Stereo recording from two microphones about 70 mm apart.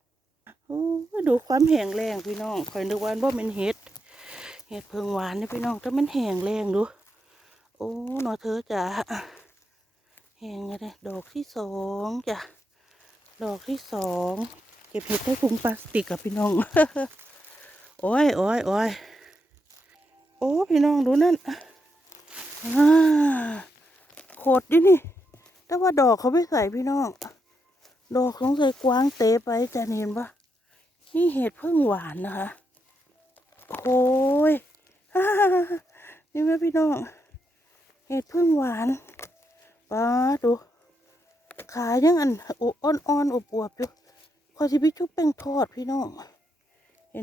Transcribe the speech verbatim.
โอ้ดูความแห้งแรงพี่น้องคอยนึกว่าว่ามันเห็ดเห็ดเพิงหวานนี่พี่น้องถ้ามันแห้งแรงดูโอ้หนอเธอจ้ะแห้งเลยดอกที่สองจ้ะดอกที่สองเก็บเห็ดใส่ถุงพลาสติกกับพี่น้องโอ้ยโอ้ยโอ้ยโอ้พี่น้องดูนั่นอ่าโคตรดินี่แต่ว่าดอกเขาไม่ใส่พี่น้องดอกของใส่กวางเตะไปจะเห็นปะนี่เห็ดเพิ่งหวานนะคะโอ้ยนี่แม่พี่น้องเห็ดเพิ่งหวานป้าดูขายังอันอ่อนๆอวบๆอยู่คอยที่พี่ชุบแป้งทอดพี่น้อง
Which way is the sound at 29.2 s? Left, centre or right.
Left.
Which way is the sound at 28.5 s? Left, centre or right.
Left.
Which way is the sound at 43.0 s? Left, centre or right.
Left.